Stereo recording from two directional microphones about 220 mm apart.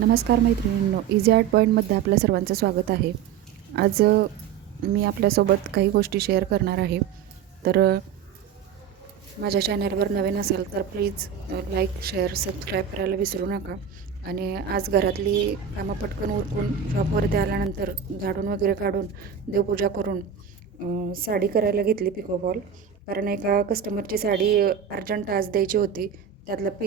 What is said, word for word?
नमस्कार मैत्रिणींनो, easy art पॉईंटमध्ये आपल्या सर्वांचं स्वागत आहे। आज मी आपल्यासोबत काही गोष्टी शेअर करणार आहे। तर माझ्या चॅनलवर नवीन असाल तर प्लीज लाईक शेअर सबस्क्राईब करायला विसरू नका। आणि आज घरातली कामं पटकन उरकून शॉपवरती आल्यानंतर झाडून वगैरे काढून देवपूजा करून साडी करायला घेतली पिको फॉल। कारण एका कस्टमरची साडी अर्जंट आज द्यायची होती, त्यातला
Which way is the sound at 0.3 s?
45° right (ahead or behind).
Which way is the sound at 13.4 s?
45° right (ahead or behind).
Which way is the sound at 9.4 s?
45° right (ahead or behind).